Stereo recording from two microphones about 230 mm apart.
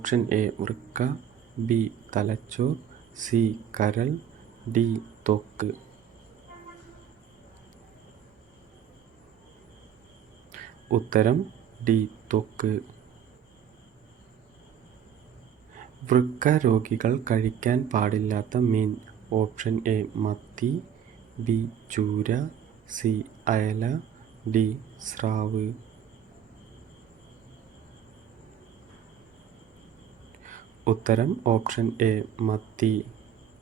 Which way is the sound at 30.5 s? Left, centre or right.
Right.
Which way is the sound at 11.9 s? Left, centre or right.
Right.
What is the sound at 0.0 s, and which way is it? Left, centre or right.
Speech, right.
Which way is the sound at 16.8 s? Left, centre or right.
Right.